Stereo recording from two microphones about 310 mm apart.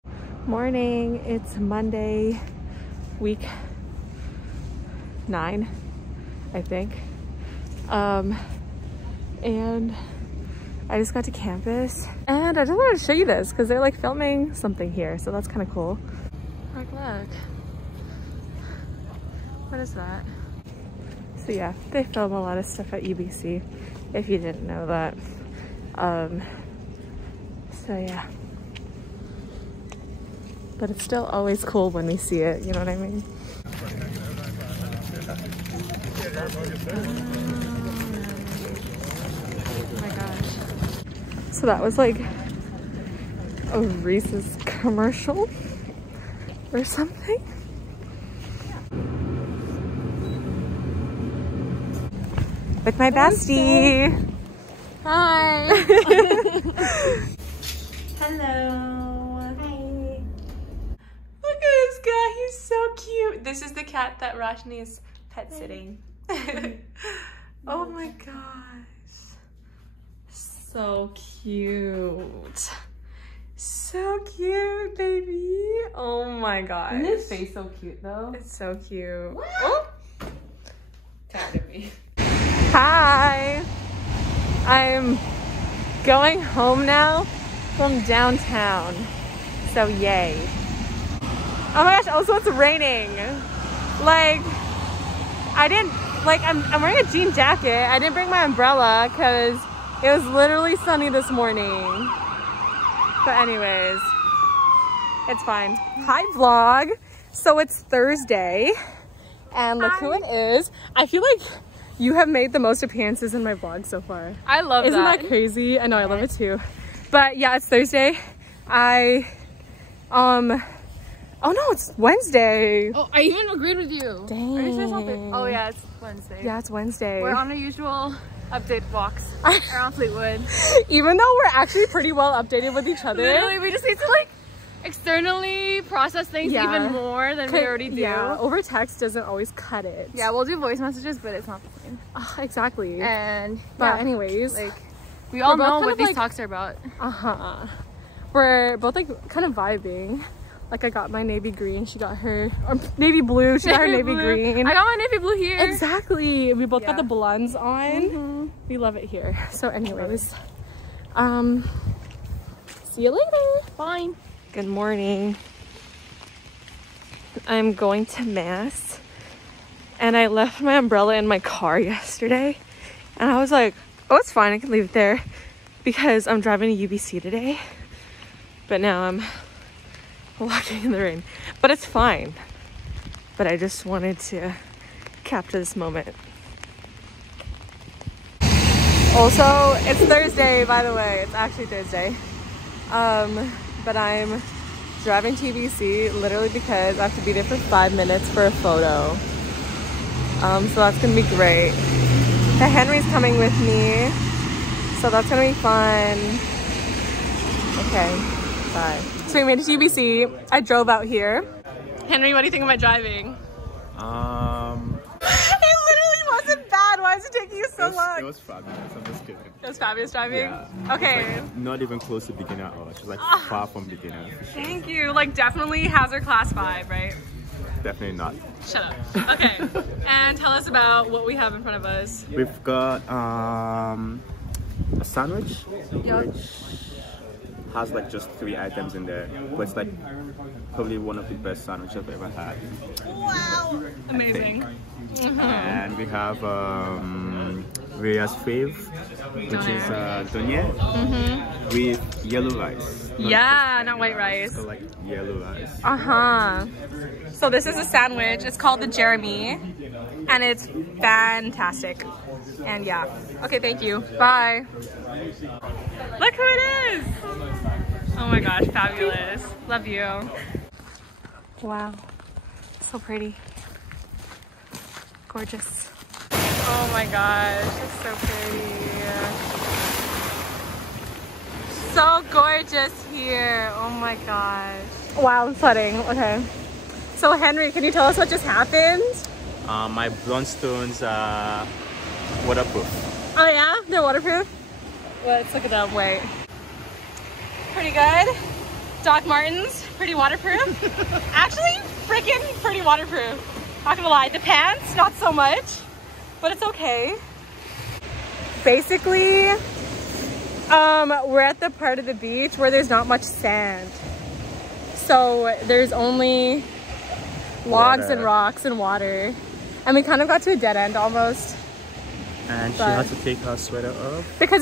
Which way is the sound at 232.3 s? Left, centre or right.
Centre.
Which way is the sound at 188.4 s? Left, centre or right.
Left.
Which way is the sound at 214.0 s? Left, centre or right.
Centre.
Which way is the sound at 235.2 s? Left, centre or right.
Centre.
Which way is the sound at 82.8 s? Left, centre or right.
Centre.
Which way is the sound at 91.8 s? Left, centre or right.
Centre.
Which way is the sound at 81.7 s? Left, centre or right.
Left.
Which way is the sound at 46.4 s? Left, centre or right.
Centre.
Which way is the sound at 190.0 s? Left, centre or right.
Centre.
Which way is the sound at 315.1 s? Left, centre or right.
Centre.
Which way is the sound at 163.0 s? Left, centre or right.
Centre.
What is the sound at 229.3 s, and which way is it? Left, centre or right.
Speech, centre.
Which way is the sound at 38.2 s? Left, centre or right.
Centre.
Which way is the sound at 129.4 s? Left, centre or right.
Centre.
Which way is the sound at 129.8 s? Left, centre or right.
Centre.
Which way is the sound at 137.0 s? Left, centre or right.
Centre.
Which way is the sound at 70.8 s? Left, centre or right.
Centre.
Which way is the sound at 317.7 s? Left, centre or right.
Centre.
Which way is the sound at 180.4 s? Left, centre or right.
Centre.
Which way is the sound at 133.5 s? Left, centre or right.
Centre.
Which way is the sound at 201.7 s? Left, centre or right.
Left.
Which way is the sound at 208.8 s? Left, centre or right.
Centre.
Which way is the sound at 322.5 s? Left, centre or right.
Centre.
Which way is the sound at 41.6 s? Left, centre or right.
Centre.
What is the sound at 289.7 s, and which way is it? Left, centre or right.
Speech, centre.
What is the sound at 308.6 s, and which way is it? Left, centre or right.
Speech, centre.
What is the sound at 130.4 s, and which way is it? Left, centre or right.
A woman's voice, centre.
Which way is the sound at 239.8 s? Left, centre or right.
Centre.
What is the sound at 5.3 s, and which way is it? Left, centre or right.
A woman's voice, centre.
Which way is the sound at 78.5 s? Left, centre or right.
Centre.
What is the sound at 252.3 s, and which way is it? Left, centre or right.
Speech, centre.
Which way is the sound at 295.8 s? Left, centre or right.
Centre.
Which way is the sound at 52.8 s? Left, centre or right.
Centre.